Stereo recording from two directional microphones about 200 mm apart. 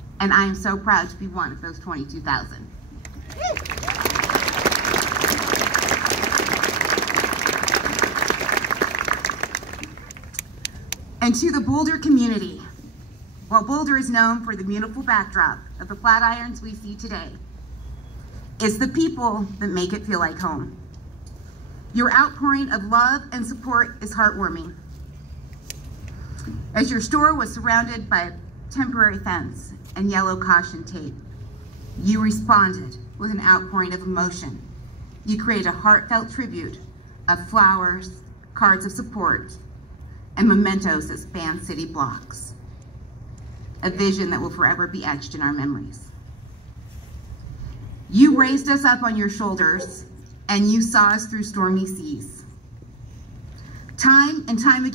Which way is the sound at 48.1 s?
30° left (ahead or behind).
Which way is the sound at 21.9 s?
30° left (ahead or behind).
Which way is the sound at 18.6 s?
35° left (ahead or behind).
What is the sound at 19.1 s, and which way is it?
A man's voice, 20° left (ahead or behind).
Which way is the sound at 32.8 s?
30° left (ahead or behind).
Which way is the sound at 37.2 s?
30° left (ahead or behind).